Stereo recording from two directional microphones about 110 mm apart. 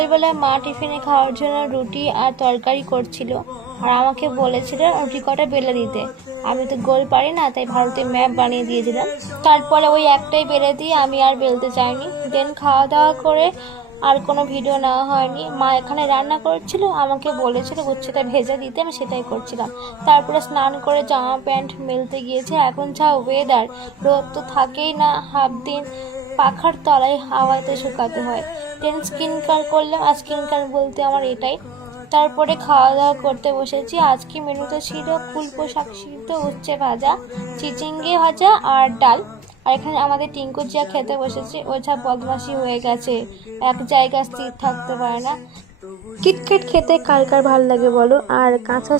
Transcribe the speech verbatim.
বেলা মা টিফিনে খাওয়ার জন্য রুটি আর তরকারি করছিল আর আমাকে বলেছিল রুটি কটা বেলে দিতে। আমি তো গোল পারি না, তাই ভারতের ম্যাপ বানিয়ে দিয়েছিলাম। তারপরে ওই একটাই বেলে দিয়ে আমি আর বেলতে চাইনি। দেন খাওয়া দাওয়া করে আর কোনো ভিডিও নেওয়া হয়নি। মা এখানে রান্না করছিল, আমাকে বলেছিল উচ্ছেটা ভেজে দিতে, আমি সেটাই করছিলাম। তারপরে স্নান করে জামা প্যান্ট মেলতে গিয়েছে। এখন যা ওয়েদার, রোদ তো থাকেই না, হাফ দিন পাখার তলায় হাওয়াতে শুকাতে হয়। দেন স্কিন কেয়ার করলাম, আর স্কিন কেয়ার বলতে আমার এটাই। তারপরে খাওয়া দাওয়া করতে বসেছি। আজকে মেনুতে ছিল ফুলকো শাক সিদ্ধ, উচ্ছে ভাজা, চিচিঙ্গে ভাজা আর ডাল। আর এখানে আমাদের টিঙ্কু যা খেতে বসেছে, ও যা বদমাশি হয়ে গেছে, এক জায়গায় স্থির থাকতে পারে না। কিটকেট খেতে কার কার ভালো লাগে বলো। আর কাঁচা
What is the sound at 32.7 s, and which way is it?
A woman's voice, 50° right (ahead or behind).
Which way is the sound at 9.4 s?
55° right (ahead or behind).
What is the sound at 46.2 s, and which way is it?
A woman's voice, 90° right.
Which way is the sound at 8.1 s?
70° right (ahead or behind).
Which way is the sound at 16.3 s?
55° right (ahead or behind).